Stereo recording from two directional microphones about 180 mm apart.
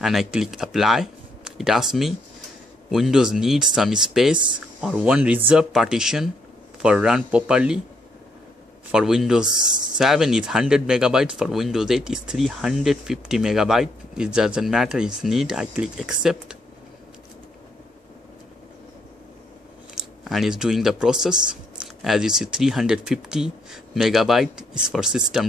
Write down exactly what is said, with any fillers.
and I click apply. It asks me Windows needs some space or one reserved partition for run properly. For Windows seven is one hundred megabytes, for Windows eight is three hundred fifty megabytes. It doesn't matter, it's need. I click accept and it's doing the process. As you see, three hundred fifty megabyte is for system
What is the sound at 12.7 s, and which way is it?
Speech, centre (ahead or behind).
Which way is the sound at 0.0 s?
Centre (ahead or behind).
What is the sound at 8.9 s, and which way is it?
Speech, 5° right (ahead or behind).